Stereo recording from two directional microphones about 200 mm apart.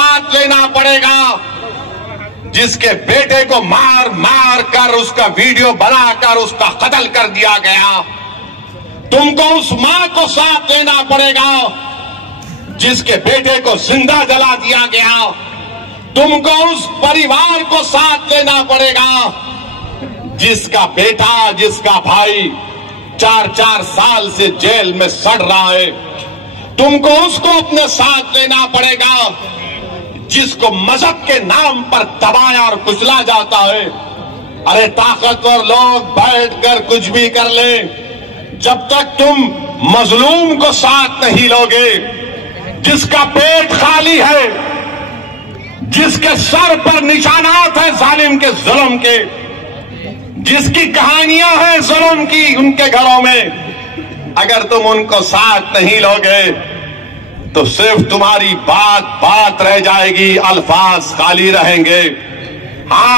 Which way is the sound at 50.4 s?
35° left (ahead or behind).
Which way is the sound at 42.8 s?
35° left (ahead or behind).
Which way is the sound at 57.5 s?
35° left (ahead or behind).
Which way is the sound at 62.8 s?
35° left (ahead or behind).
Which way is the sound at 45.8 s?
35° left (ahead or behind).